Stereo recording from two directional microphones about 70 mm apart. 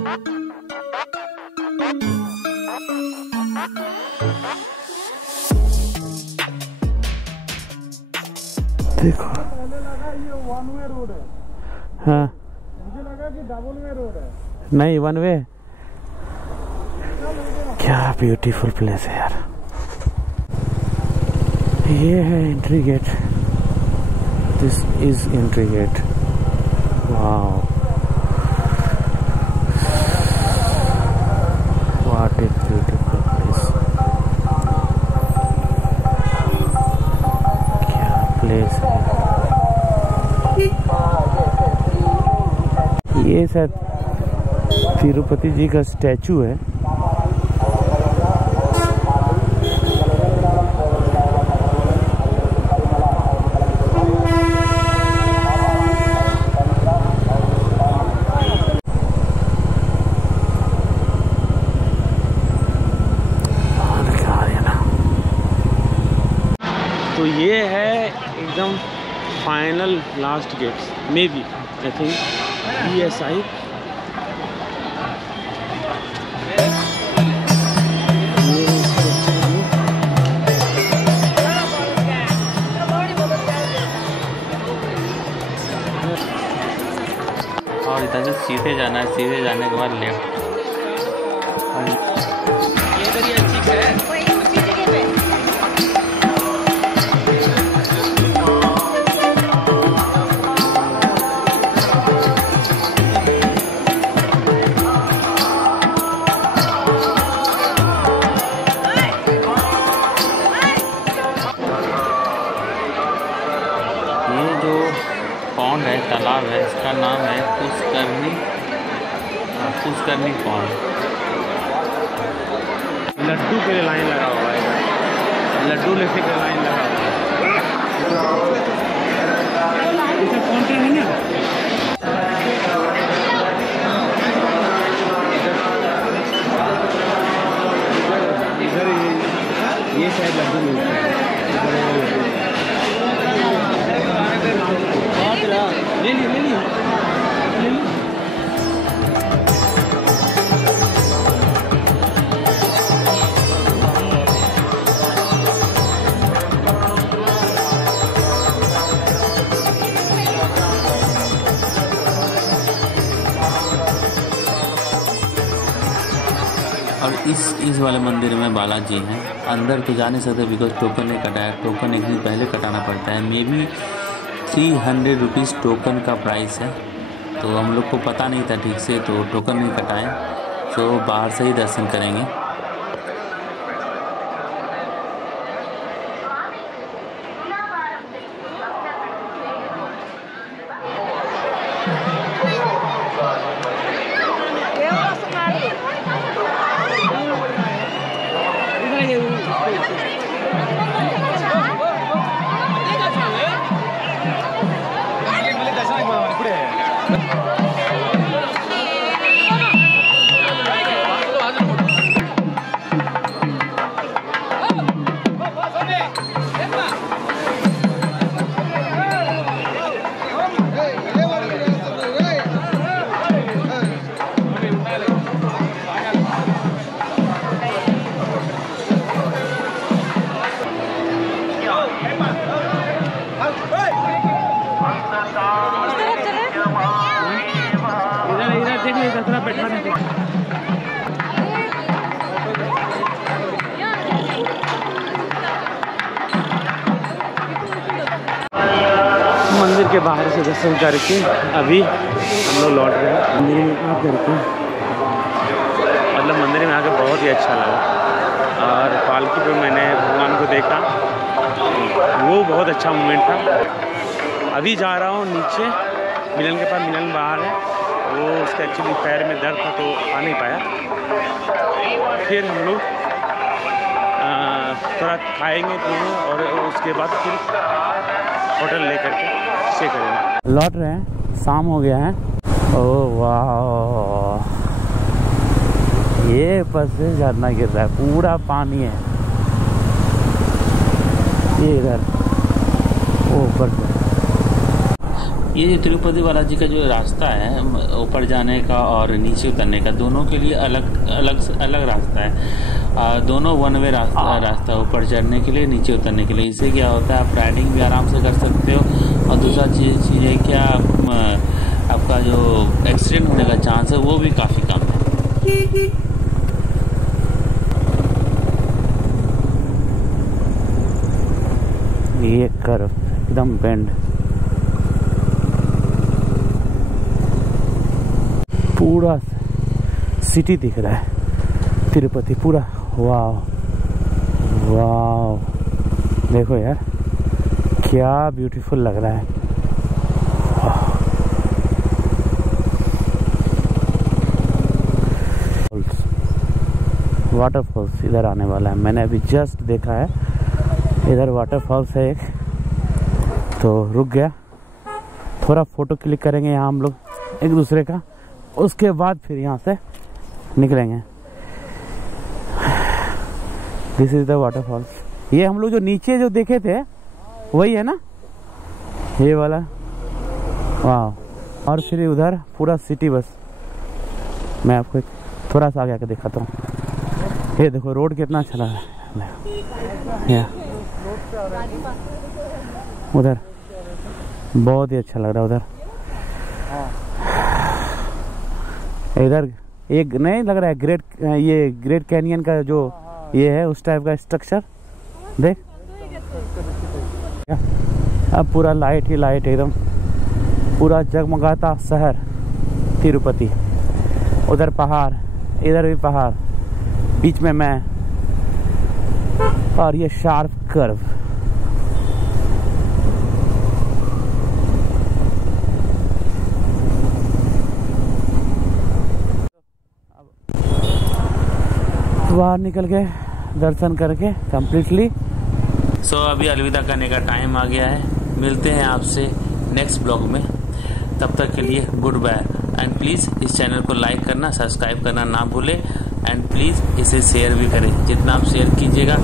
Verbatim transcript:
देखो पहले लगा ये वन वे रोड है। हाँ मुझे लगा कि डबल वे रोड है। नहीं वन वे। क्या ब्यूटीफुल प्लेस है यार। ये है entry gate. This is entry gate. Wow what a beautiful place. क्या प्लेस है। ये शायद तिरुपति जी का स्टैचू है। तो ये है एकदम final last gets may B I think E S I. और इधर से सीधे जाना है, सीधे जाने के बाद लेफ्ट। ये इधर ही अच्छी है। पॉन्ड है, तालाब है, इसका नाम है पुष्करनी पुष्करनी पॉन्ड। लड्डू के लिए लाइन लगा हुआ है, लड्डू लेने के लाइन लगा हुआ है। इसका काउंटर है ना। इधर ये शायद लड्डू मिलता है। ले ली ले ली और इस इस वाले मंदिर में बालाजी हैं। अंदर तो जा नहीं सकते बिकॉज टोकन नहीं कटाया। टोकन एक दिन पहले कटाना पड़ता है। May be three hundred rupees token का प्राइस है। तो हम लोग को पता नहीं था ठीक से, तो टोकन नहीं कटाए, तो बाहर से ही दर्शन करेंगे। दसरा बैठाने मंदिर के बाहर से दर्शन करके अभी हम लोग लौट रहे हैं। मंदिर में आ करके मतलब मंदिर में आकर बहुत ही अच्छा लगा और पालकी पे मैंने भगवान को देखा, वो बहुत अच्छा मोमेंट था। अभी जा रहा हूँ नीचे मिलन के पास, मिलन बाहर है, वो उसका एक्चुअली पैर में दर्द था तो आ नहीं पाया। फिर हम लोग थोड़ा खाएंगे पिएंगे और उसके बाद फिर होटल लेकर के स्टे करेंगे। लौट रहे हैं, शाम हो गया है। ओह वाह, ये ऊपर से झरना गिर रहा है, पूरा पानी है ये इधर, वो ऊपर से। ये तिरुपति बालाजी का जो रास्ता है ऊपर जाने का और नीचे उतरने का, दोनों के लिए अलग अलग अलग रास्ता है। आ, दोनों वन वे रास्ता रास्ता ऊपर चढ़ने के लिए, नीचे उतरने के लिए। इससे क्या होता है, आप राइडिंग भी आराम से कर सकते हो और दूसरा चीज़ चीज़ है क्या, आपका जो एक्सीडेंट होने का चांस है वो भी काफ़ी कम है। ये कर्व एकदम बेंड, पूरा सिटी दिख रहा है तिरुपति पूरा। वाह वाह, देखो यार क्या ब्यूटीफुल लग रहा है। वाटरफॉल्स इधर आने वाला है, मैंने अभी जस्ट देखा है इधर वाटरफॉल्स है एक, तो रुक गया। थोड़ा फोटो क्लिक करेंगे यहाँ हम लोग एक दूसरे का, उसके बाद फिर यहाँ से निकलेंगे। This is the waterfalls. ये हम लोग जो नीचे जो देखे थे वही है ना, ये वाला। वाह, और फिर उधर पूरा सिटी। बस मैं आपको थोड़ा सा आगे आके दिखाता हूँ। ये देखो रोड कितना अच्छा लग रहा है, उधर बहुत ही अच्छा लग रहा है। उधर इधर एक नहीं लग रहा है ग्रेट, ये ग्रेट कैनियन का जो ये है उस टाइप का स्ट्रक्चर देख। अब पूरा लाइट ही लाइट, एकदम पूरा जगमगाता शहर तिरुपति। उधर पहाड़, इधर भी पहाड़, बीच में मैं, और ये शार्प कर्व। बाहर निकल के दर्शन करके कंप्लीटली। सो so, अभी अलविदा करने का टाइम आ गया है। मिलते हैं आपसे नेक्स्ट ब्लॉग में, तब तक के लिए गुड बाय। एंड प्लीज़ इस चैनल को लाइक करना, सब्सक्राइब करना ना भूलें, एंड प्लीज़ इसे शेयर भी करें। जितना आप शेयर कीजिएगा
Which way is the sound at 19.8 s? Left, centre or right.
Left.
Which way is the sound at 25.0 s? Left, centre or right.
Right.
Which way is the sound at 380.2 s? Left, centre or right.
Right.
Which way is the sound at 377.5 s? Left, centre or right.
Right.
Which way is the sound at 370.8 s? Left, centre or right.
Right.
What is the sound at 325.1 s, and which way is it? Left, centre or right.
Vehicle, left.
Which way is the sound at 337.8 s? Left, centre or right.
Right.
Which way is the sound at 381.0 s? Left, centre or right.
Right.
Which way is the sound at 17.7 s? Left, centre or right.
Right.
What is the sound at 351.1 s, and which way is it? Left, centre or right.
Speech, right.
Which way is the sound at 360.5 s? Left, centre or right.
Right.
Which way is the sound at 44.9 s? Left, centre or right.
Right.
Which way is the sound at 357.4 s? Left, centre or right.
Right.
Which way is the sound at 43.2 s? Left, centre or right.
Right.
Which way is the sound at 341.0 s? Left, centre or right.
Left.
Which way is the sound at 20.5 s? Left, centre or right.
Left.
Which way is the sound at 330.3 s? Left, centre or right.
Right.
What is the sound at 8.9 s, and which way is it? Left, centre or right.
Speech, right.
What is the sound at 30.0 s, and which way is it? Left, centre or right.
Vehicle, right.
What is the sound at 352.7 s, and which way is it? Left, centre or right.
Vehicle, left.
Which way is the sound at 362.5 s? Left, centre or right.
Right.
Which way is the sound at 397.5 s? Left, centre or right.
Right.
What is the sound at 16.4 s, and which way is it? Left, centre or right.
Vehicle, right.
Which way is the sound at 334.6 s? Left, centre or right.
Right.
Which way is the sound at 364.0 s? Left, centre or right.
Right.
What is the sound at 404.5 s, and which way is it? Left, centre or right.
Speech, right.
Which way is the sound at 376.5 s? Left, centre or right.
Left.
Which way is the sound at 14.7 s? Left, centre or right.
Right.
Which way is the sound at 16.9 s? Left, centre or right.
Right.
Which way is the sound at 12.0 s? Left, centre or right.
Right.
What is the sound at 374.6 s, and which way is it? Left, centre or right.
Speech, right.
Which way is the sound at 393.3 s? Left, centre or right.
Right.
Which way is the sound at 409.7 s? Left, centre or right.
Right.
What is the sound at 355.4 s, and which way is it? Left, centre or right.
Speech, right.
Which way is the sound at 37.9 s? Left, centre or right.
Right.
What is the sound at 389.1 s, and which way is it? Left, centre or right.
Speech, right.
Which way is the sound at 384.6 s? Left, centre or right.
Right.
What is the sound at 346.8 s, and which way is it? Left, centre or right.
Vehicle, left.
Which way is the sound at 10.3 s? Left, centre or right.
Left.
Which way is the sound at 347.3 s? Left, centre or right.
Right.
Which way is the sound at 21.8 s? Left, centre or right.
Right.